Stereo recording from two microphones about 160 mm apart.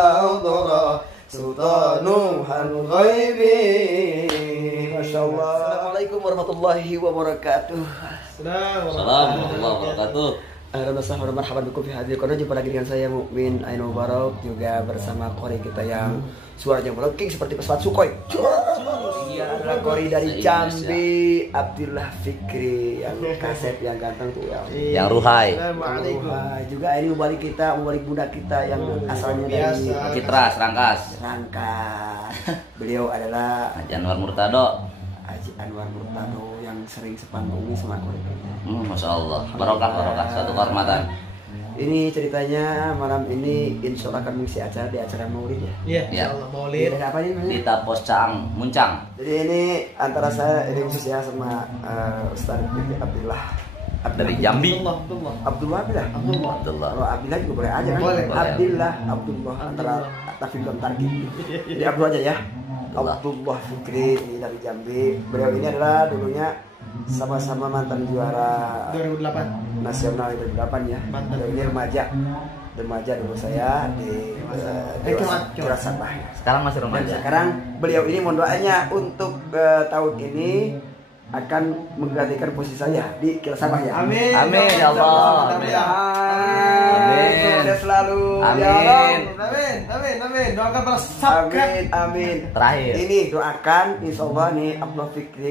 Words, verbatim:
حضر Sultanuhan ghaibi. Masya Allah. Assalamualaikum warahmatullahi wabarakatuh. Assalamualaikum warahmatullahi wabarakatuh. Alhamdulillah, marhaban bikum fi hadhihi qanah. Jumpa lagi dengan saya Mukmin Ain Mubarak, juga bersama kori kita yang suaranya melengking seperti pesawat Sukhoi. Dia adalah kori dari Jambi, Abdullah Fikri, yang kasep yang ganteng tuh ya. Yang ruhai. Ruhai. Juga ini mubalik kita, mubalik bunda kita yang asalnya dari Citra Rangkas. Rangkas. Beliau adalah Haji Anwar Murtado. Haji Anwar Murtado yang sering sepanggungi sama kori. Hmm, Masya Allah, barokah barokah satu kehormatan. Ini ceritanya malam ini insya Allah akan mengisi acara di acara Maulid ya. Iya, ya. Maulid. Di apa ini? Di Tapos Caang, Muncang. Jadi ini antara saya ini khusus ya sama uh, Ustaz Abdullah. Dari Jambi. Abdullah. Abdullah Abdullah. Abdullah. Abdullah. Kalau Abdullah juga boleh aja kan? Boleh. Abdullah, Abdullah antara Tafid dan Tarki. Jadi Abdullah aja ya. Abdullah Fikri ini dari Jambi. Beliau ini adalah dulunya sama-sama mantan juara dua ribu delapan nasional dua ribu delapan ya. Mantan. Ini remaja, remaja dulu saya di Juara Sabah. Sekarang masih remaja. Sekarang beliau ini mohon doanya untuk uh, tahun ini akan menggantikan posisi saya di Juara Sabah ya. Amin. Amin ya Allah. Amin. Amin. Sukses selalu. Amin. Amin. Amin. Amin. Doakan terus. Amin. Amin. Terakhir. Ini doakan insya Allah nih Abdullah Fikri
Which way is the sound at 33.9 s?
10° left (ahead or behind).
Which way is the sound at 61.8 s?
10° right (ahead or behind).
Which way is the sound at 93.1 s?
10° right (ahead or behind).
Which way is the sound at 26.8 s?
15° right (ahead or behind).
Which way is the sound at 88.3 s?
15° left (ahead or behind).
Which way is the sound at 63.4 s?
20° right (ahead or behind).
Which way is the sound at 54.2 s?
15° left (ahead or behind).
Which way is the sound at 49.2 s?
20° right (ahead or behind).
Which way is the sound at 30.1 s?
10° left (ahead or behind).